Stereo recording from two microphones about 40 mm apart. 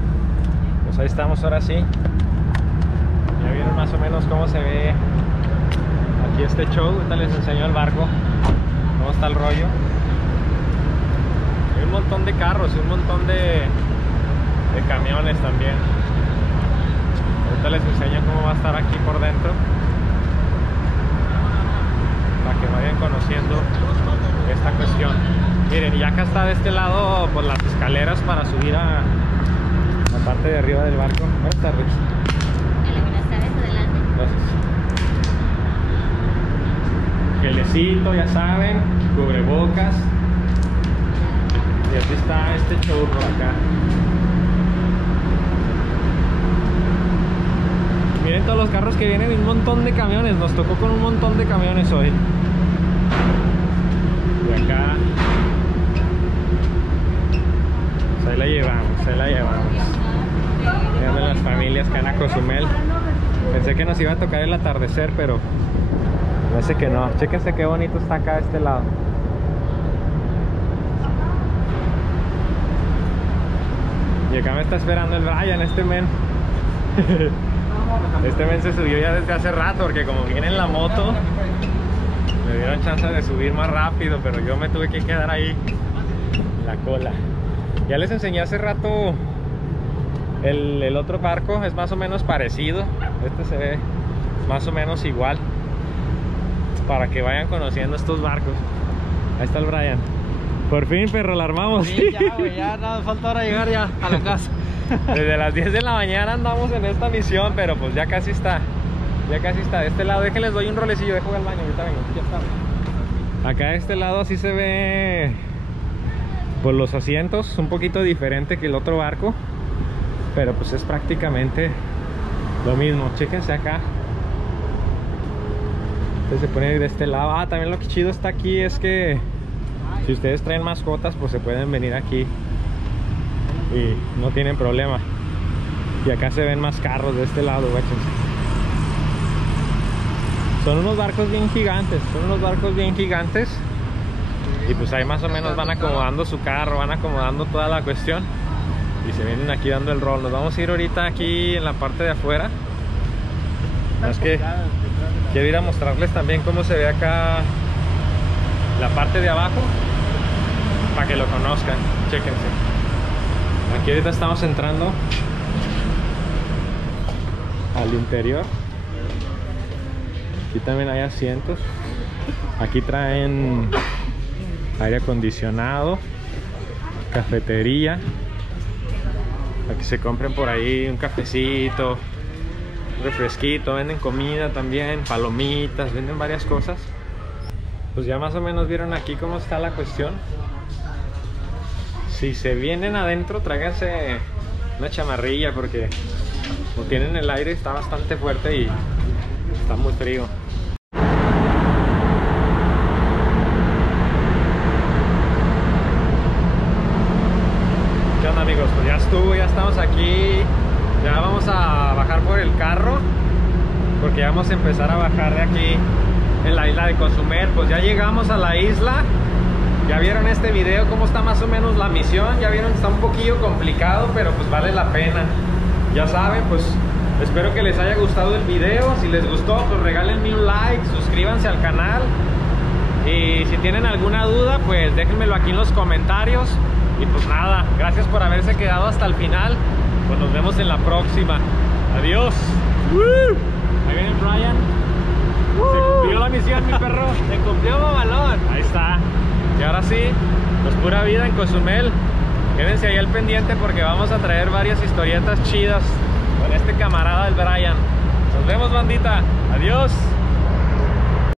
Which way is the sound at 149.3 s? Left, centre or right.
Centre.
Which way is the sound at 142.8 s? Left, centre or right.
Centre.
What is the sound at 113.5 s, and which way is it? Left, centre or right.
Speech, left.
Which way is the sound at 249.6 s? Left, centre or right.
Left.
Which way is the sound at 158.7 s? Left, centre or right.
Left.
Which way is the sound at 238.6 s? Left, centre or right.
Centre.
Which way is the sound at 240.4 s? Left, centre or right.
Left.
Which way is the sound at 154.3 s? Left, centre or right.
Centre.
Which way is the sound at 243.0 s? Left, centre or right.
Left.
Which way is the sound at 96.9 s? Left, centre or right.
Centre.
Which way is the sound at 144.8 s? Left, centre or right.
Centre.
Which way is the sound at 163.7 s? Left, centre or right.
Centre.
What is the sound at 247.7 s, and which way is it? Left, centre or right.
Speech, left.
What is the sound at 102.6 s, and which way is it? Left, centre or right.
Speech, centre.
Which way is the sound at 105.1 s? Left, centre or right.
Centre.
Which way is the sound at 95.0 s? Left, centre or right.
Centre.